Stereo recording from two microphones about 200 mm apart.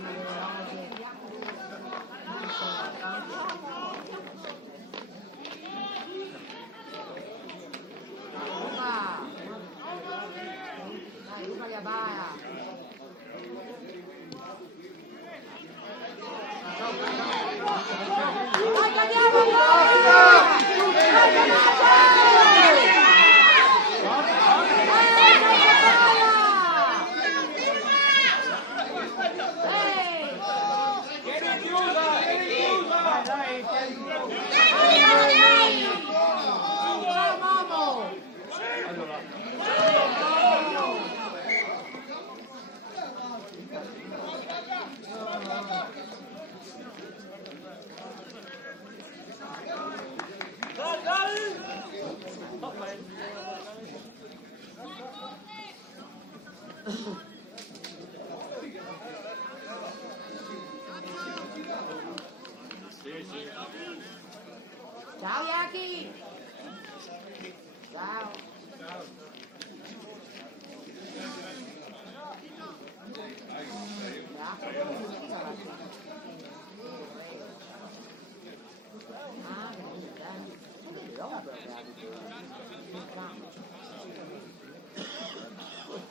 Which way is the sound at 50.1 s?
15° left (ahead or behind).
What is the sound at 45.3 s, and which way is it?
Run, 25° left (ahead or behind).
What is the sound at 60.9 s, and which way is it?
Music, centre (ahead or behind).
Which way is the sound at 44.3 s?
25° left (ahead or behind).